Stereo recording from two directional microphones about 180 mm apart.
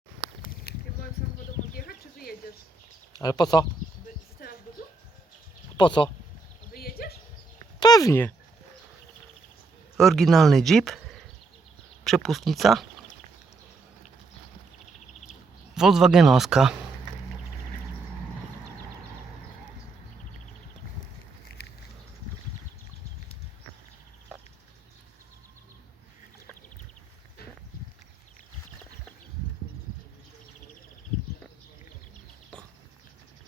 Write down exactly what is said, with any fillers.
Nie moim samochodem odjechać, czy wyjedziesz? Ale po co? Wy, teraz go tu? Po co? A wyjedziesz? Pewnie. Oryginalny Jeep. Przepustnica. Volkswagenowska.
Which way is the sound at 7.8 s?
20° left (ahead or behind).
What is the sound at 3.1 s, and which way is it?
Speech, 20° left (ahead or behind).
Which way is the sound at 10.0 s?
Centre (ahead or behind).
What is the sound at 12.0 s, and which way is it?
Speech, centre (ahead or behind).